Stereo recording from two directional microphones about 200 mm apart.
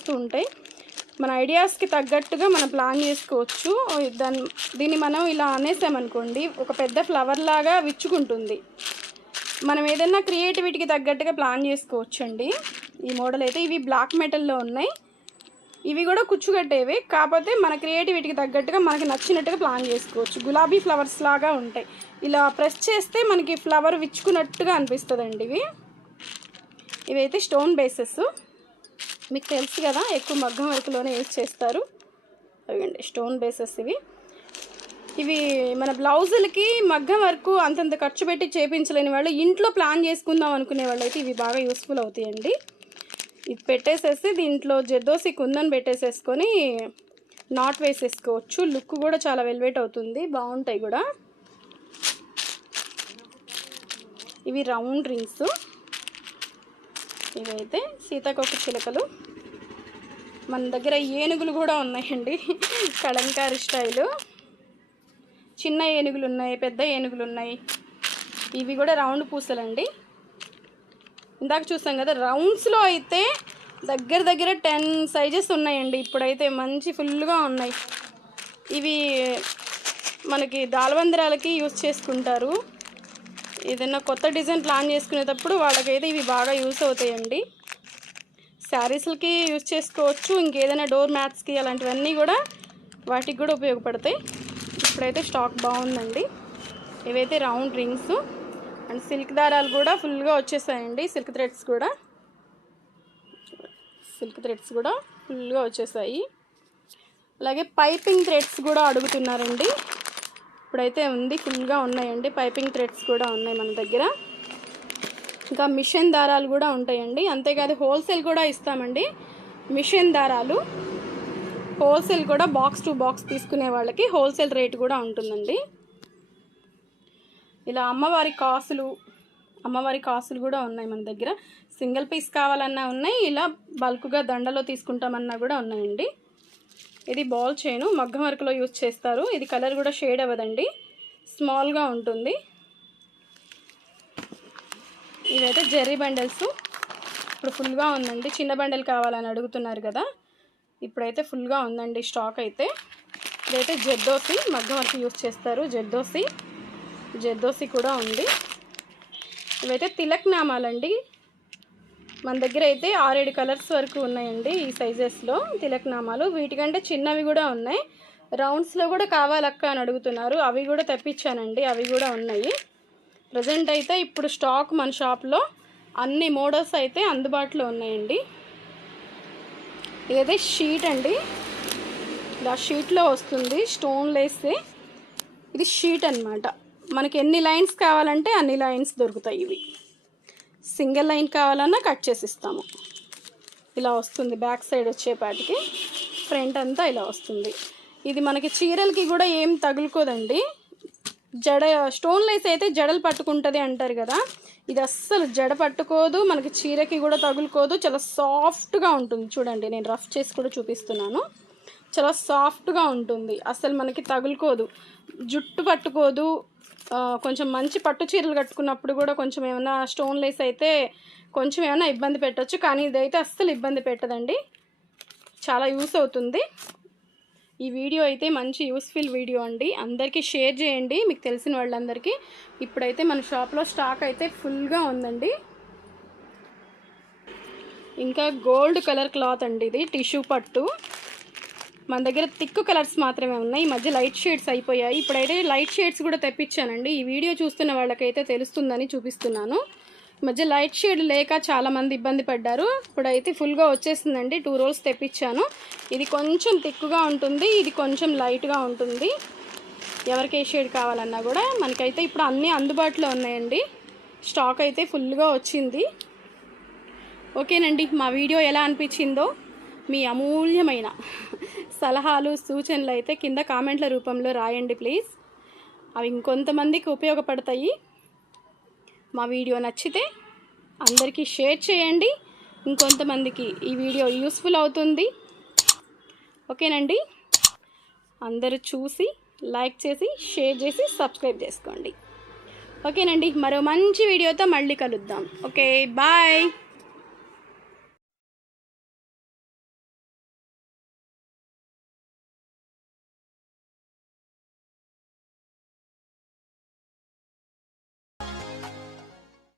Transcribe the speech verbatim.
ఉంటాయి. మన ఐడియాస్కి తగ్గట్టుగా మనం ప్లాన్ చేసుకోవచ్చు. దాన్ని దీన్ని మనం ఇలా అనేసామనుకోండి, ఒక పెద్ద ఫ్లవర్ లాగా విచ్చుకుంటుంది. మనం ఏదైనా క్రియేటివిటీకి తగ్గట్టుగా ప్లాన్ చేసుకోవచ్చు అండి. ఈ మోడల్ అయితే ఇవి బ్లాక్ మెటల్లో ఉన్నాయి. ఇవి కూడా కుచ్చుకట్టేవి, కాకపోతే మన క్రియేటివిటీకి తగ్గట్టుగా మనకి నచ్చినట్టుగా ప్లాన్ చేసుకోవచ్చు. గులాబీ ఫ్లవర్స్ లాగా ఉంటాయి. ఇలా ప్రెస్ చేస్తే మనకి ఫ్లవర్ విచ్చుకున్నట్టుగా అనిపిస్తుందండి. ఇవి ఇవైతే స్టోన్ బేసెస్, మీకు తెలుసు కదా, ఎక్కువ మగ్గం వర్క్లోనే యూజ్ చేస్తారు. అవండి స్టోన్ బేసెస్. ఇవి ఇవి మన బ్లౌజులకి మగ్గం వర్క్ అంతంత ఖర్చు పెట్టి చేయించలేని వాళ్ళు, ఇంట్లో ప్లాన్ చేసుకుందాం అనుకునే వాళ్ళు అయితే ఇవి బాగా యూస్ఫుల్ అవుతాయండి. ఇది పెట్టేసేసి దీంట్లో జర్దోసి కుందన్ పెట్టేసేసుకొని నాట్ వేసేసుకోవచ్చు. లుక్ కూడా చాలా వెల్వెట్ అవుతుంది, బాగుంటాయి కూడా. ఇవి రౌండ్ రింగ్స్. ఇవైతే సీతాకోక చిలకలు. మన దగ్గర ఏనుగులు కూడా ఉన్నాయండి, కలంకారీ స్టైలు. చిన్న ఏనుగులు ఉన్నాయి, పెద్ద ఏనుగులు ఉన్నాయి. ఇవి కూడా రౌండ్ పూసలండి. ఇందాక చూసాం కదా, రౌండ్స్లో అయితే దగ్గర దగ్గర టెన్ సైజెస్ ఉన్నాయండి. ఇప్పుడైతే మంచి ఫుల్గా ఉన్నాయి. ఇవి మనకి దాల్వందరాలకి యూజ్ చేసుకుంటారు. ఏదైనా కొత్త డిజైన్ ప్లాన్ చేసుకునేటప్పుడు వాళ్ళకైతే ఇవి బాగా యూస్ అవుతాయండి. శారీస్లకి యూజ్ చేసుకోవచ్చు, ఇంకేదైనా డోర్ మ్యాట్స్కి అలాంటివన్నీ కూడా వాటికి కూడా ఉపయోగపడతాయి. ఇప్పుడైతే స్టాక్ బాగుందండి. ఇవైతే రౌండ్ రింగ్స్ అండ్ సిల్క్ దారాలు కూడా ఫుల్గా వచ్చేసాయండి. సిల్క్ థ్రెడ్స్ కూడా సిల్క్ థ్రెడ్స్ కూడా ఫుల్గా వచ్చేసాయి. అలాగే పైపింగ్ థ్రెడ్స్ కూడా అడుగుతున్నారండి. ఇప్పుడైతే ఉంది, ఫుల్గా ఉన్నాయండి. పైపింగ్ థ్రెడ్స్ కూడా ఉన్నాయి మన దగ్గర. ఇంకా మిషన్ దారాలు కూడా ఉంటాయండి. అంతేకాదు హోల్సేల్ కూడా ఇస్తామండి. మిషన్ దారాలు హోల్సేల్ కూడా బాక్స్ టు బాక్స్ తీసుకునే వాళ్ళకి హోల్సేల్ రేట్ కూడా ఉంటుందండి. ఇలా అమ్మవారి కాసులు అమ్మవారి కాసులు కూడా ఉన్నాయి మన దగ్గర. సింగిల్ పీస్ కావాలన్నా ఉన్నాయి, ఇలా బల్క్గా దండలో తీసుకుంటామన్నా కూడా ఉన్నాయండి. ఇది బాల్ చైను, మగ్గం వర్క్లో యూజ్ చేస్తారు. ఇది కలర్ కూడా షేడ్ అవ్వదండి, స్మాల్గా ఉంటుంది. ఇవైతే జెర్రీ బండల్స్. ఇప్పుడు ఫుల్గా ఉందండి. చిన్న బండల్ కావాలని అడుగుతున్నారు కదా, ఇప్పుడైతే ఫుల్గా ఉందండి స్టాక్ అయితే. ఇదైతే జర్దోసి, మగ్గం వర్క్ యూజ్ చేస్తారు. జర్దోసి జర్దోసి కూడా ఉంది. ఇవైతే తిలక్ నామాలండి. మన దగ్గర అయితే ఆరేడు కలర్స్ వరకు ఉన్నాయండి ఈ సైజెస్లో తిలక్ నామాలు. వీటికంటే చిన్నవి కూడా ఉన్నాయి. రౌండ్స్లో కూడా కావాలక్క అని అడుగుతున్నారు, అవి కూడా తెప్పించానండి, అవి కూడా ఉన్నాయి. ప్రజెంట్ అయితే ఇప్పుడు స్టాక్ మన షాప్లో అన్ని మోడల్స్ అయితే అందుబాటులో ఉన్నాయండి. ఇదైతే షీట్ అండి, ఇలా షీట్లో వస్తుంది స్టోన్ లేస్తే. ఇది షీట్ అన్నమాట. మనకి ఎన్ని లైన్స్ కావాలంటే అన్ని లైన్స్ దొరుకుతాయి. ఇవి సింగిల్ లైన్ కావాలన్నా కట్ చేసి ఇస్తాము. ఇలా వస్తుంది బ్యాక్ సైడ్ వచ్చేపాటికి, ఫ్రంట్ అంతా ఇలా వస్తుంది. ఇది మనకి చీరలకి కూడా ఏం తగులుకోదండి. జడ స్టోన్ లేస్ అయితే జడలు పట్టుకుంటుంది అంటారు కదా, ఇది అస్సలు జడ పట్టుకోదు, మనకి చీరకి కూడా తగులుకోదు. చాలా సాఫ్ట్గా ఉంటుంది. చూడండి నేను రఫ్ చేసి కూడా చూపిస్తున్నాను. చాలా సాఫ్ట్గా ఉంటుంది, అసలు మనకి తగులుకోదు, జుట్టు పట్టుకోదు. కొంచెం మంచి పట్టు చీరలు కట్టుకున్నప్పుడు కూడా కొంచెం ఏమైనా స్టోన్ లేస్ అయితే కొంచెం ఏమైనా ఇబ్బంది పెట్టచ్చు, కానీ ఇదైతే అస్సలు ఇబ్బంది పెట్టదండి. చాలా యూస్ అవుతుంది. ఈ వీడియో అయితే మంచి యూస్ఫుల్ వీడియో అండి. అందరికీ షేర్ చేయండి మీకు తెలిసిన వాళ్ళందరికీ. ఇప్పుడైతే మన షాప్లో స్టాక్ అయితే ఫుల్గా ఉందండి. ఇంకా గోల్డ్ కలర్ క్లాత్ అండి, ఇది టిష్యూ పట్టు. మన దగ్గర థిక్ కలర్స్ మాత్రమే ఉన్నాయి, ఈ మధ్య లైట్ షేడ్స్ అయిపోయాయి. ఇప్పుడైతే లైట్ షేడ్స్ కూడా తెప్పించానండి. ఈ వీడియో చూస్తున్న వాళ్ళకైతే తెలుస్తుందని చూపిస్తున్నాను. ఈ మధ్య లైట్ షేడ్ లేక చాలామంది ఇబ్బంది పడ్డారు. ఇప్పుడైతే ఫుల్గా వచ్చేసిందండి. టూ రోల్స్ తెప్పించాను. ఇది కొంచెం థిక్గా ఉంటుంది, ఇది కొంచెం లైట్గా ఉంటుంది. ఎవరికి ఏ షేడ్ కావాలన్నా కూడా మనకైతే ఇప్పుడు అన్నీ అందుబాటులో ఉన్నాయండి. స్టాక్ అయితే ఫుల్గా వచ్చింది. ఓకేనండి, మా వీడియో ఎలా అనిపించిందో మీ అమూల్యమైన సలహాలు సూచనలు అయితే కింద కామెంట్ల రూపంలో రాయండి ప్లీజ్. అవి ఇంకొంతమందికి ఉపయోగపడతాయి. మా వీడియో నచ్చితే అందరికీ షేర్ చేయండి, ఇంకొంతమందికి ఈ వీడియో యూస్ఫుల్ అవుతుంది. ఓకేనండి, అందరూ చూసి లైక్ చేసి షేర్ చేసి సబ్స్క్రైబ్ చేసుకోండి. ఓకేనండి, మరో మంచి వీడియోతో మళ్ళీ కలుద్దాం. Okay, bye.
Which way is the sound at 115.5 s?
15° right (ahead or behind).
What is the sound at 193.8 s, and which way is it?
A woman's voice, 5° right (ahead or behind).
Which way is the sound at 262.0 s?
5° right (ahead or behind).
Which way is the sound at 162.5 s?
5° right (ahead or behind).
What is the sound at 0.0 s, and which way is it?
Speech, 5° right (ahead or behind).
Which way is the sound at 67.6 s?
15° left (ahead or behind).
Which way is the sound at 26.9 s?
5° right (ahead or behind).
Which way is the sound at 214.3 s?
Centre (ahead or behind).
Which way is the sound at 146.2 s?
10° left (ahead or behind).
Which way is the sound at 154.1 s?
5° left (ahead or behind).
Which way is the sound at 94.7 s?
10° right (ahead or behind).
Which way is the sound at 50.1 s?
5° left (ahead or behind).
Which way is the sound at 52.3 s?
5° left (ahead or behind).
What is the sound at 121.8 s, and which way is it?
A woman's voice, 10° right (ahead or behind).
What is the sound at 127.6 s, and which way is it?
A woman's voice, 10° right (ahead or behind).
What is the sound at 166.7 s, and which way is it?
A woman's voice, 10° right (ahead or behind).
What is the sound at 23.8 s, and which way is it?
A woman's voice, 10° right (ahead or behind).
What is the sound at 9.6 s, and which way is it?
Speech, 5° right (ahead or behind).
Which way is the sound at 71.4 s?
5° right (ahead or behind).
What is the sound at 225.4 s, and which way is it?
Speech, centre (ahead or behind).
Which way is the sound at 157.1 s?
5° right (ahead or behind).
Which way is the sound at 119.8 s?
10° right (ahead or behind).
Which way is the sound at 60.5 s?
Centre (ahead or behind).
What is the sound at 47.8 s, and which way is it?
A woman's voice, 5° right (ahead or behind).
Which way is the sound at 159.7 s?
5° right (ahead or behind).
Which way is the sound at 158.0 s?
25° left (ahead or behind).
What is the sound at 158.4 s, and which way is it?
Crumpling, 25° left (ahead or behind).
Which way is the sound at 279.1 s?
Centre (ahead or behind).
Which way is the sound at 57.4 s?
5° right (ahead or behind).